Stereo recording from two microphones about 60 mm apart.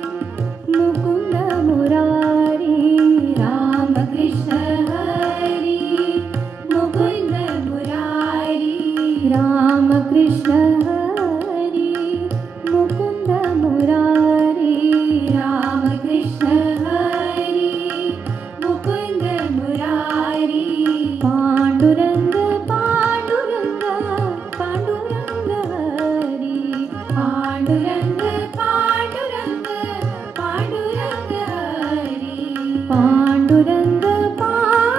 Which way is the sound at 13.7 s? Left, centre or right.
Right.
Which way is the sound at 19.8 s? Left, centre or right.
Right.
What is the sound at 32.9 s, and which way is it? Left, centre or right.
Music, right.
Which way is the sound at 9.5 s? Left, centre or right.
Right.